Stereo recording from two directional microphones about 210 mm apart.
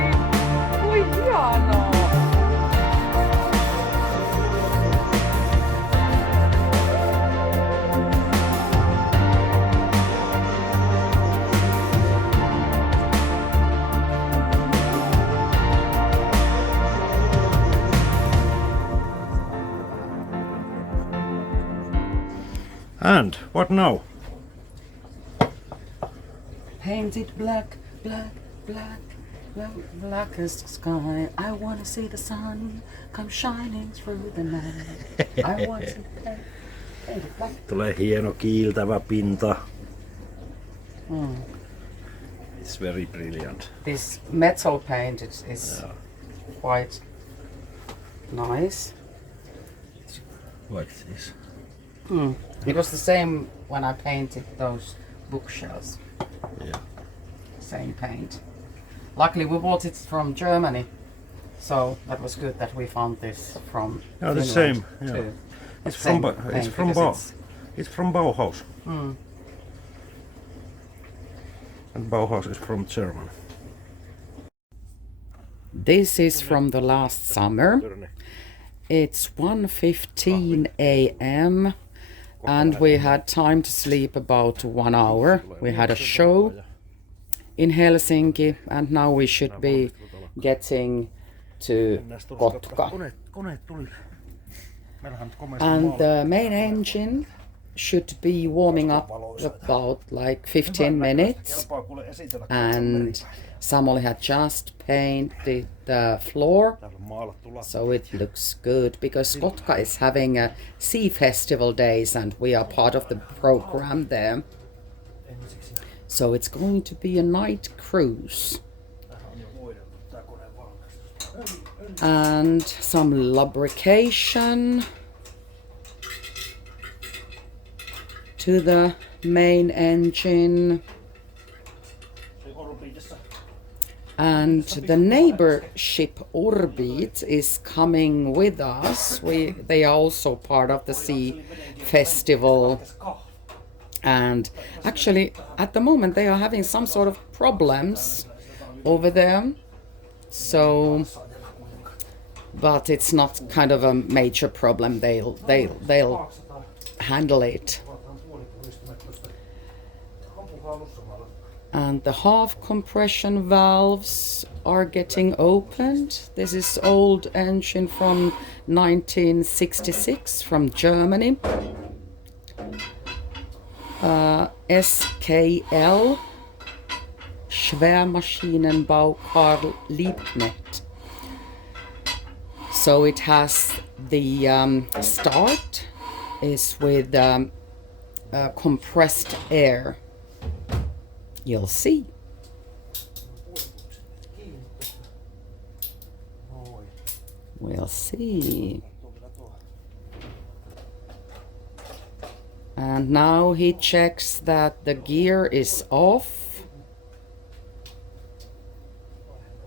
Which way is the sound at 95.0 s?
15° right (ahead or behind).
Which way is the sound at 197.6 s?
50° left (ahead or behind).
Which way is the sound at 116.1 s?
45° left (ahead or behind).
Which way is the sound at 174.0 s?
50° left (ahead or behind).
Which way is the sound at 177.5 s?
50° left (ahead or behind).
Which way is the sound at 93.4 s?
10° right (ahead or behind).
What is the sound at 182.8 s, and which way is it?
Speech, 50° left (ahead or behind).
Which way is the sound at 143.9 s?
50° left (ahead or behind).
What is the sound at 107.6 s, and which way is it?
Speech, 45° left (ahead or behind).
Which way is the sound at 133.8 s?
50° left (ahead or behind).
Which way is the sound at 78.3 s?
50° left (ahead or behind).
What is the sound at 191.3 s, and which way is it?
Speech, 50° left (ahead or behind).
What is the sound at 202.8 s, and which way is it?
Speech, 50° left (ahead or behind).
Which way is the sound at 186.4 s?
50° left (ahead or behind).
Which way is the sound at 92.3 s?
30° left (ahead or behind).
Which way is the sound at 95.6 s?
35° left (ahead or behind).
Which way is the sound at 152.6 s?
50° left (ahead or behind).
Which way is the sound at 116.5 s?
45° left (ahead or behind).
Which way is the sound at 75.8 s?
50° left (ahead or behind).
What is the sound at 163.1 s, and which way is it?
Speech, 50° left (ahead or behind).